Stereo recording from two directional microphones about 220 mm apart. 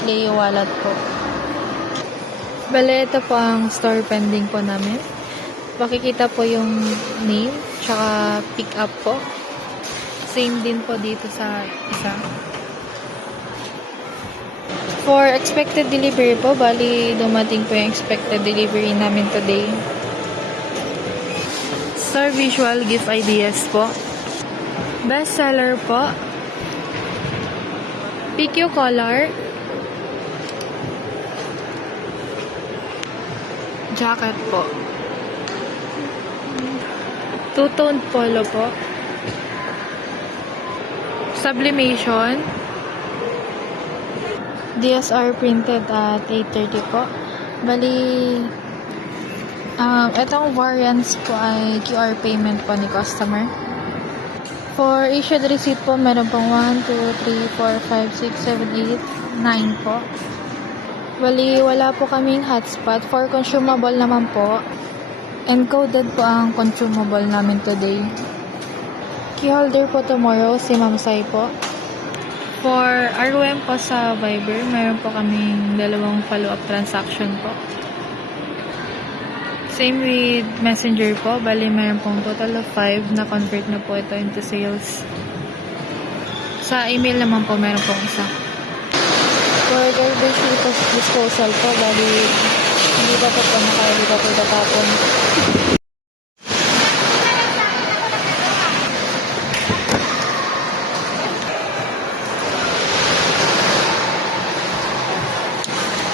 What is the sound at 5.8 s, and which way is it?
Speech, centre (ahead or behind).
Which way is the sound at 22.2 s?
5° left (ahead or behind).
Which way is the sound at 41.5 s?
Centre (ahead or behind).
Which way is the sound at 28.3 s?
5° left (ahead or behind).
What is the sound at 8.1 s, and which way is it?
Speech, centre (ahead or behind).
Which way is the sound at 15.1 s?
5° right (ahead or behind).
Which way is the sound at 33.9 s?
15° left (ahead or behind).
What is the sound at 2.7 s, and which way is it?
Speech, centre (ahead or behind).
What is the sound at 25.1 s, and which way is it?
Speech, 10° left (ahead or behind).